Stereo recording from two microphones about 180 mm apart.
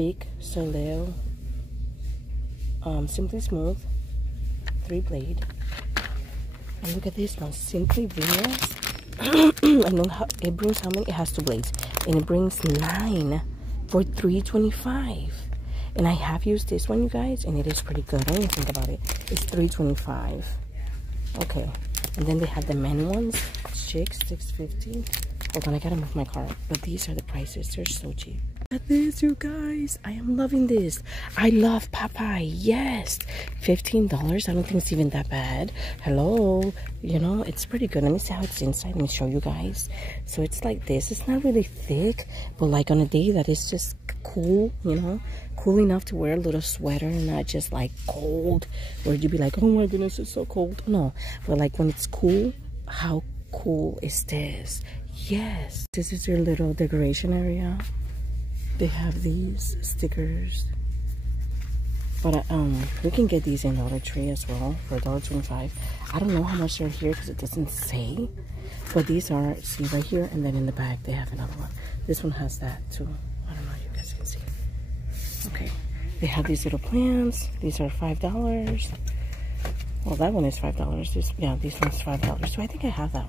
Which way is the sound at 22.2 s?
Centre (ahead or behind).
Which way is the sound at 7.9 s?
10° right (ahead or behind).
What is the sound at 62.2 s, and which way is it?
Speech, 25° right (ahead or behind).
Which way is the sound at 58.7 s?
25° right (ahead or behind).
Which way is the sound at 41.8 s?
15° right (ahead or behind).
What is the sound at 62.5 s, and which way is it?
Speech, 25° right (ahead or behind).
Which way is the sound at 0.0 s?
Centre (ahead or behind).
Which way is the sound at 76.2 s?
10° right (ahead or behind).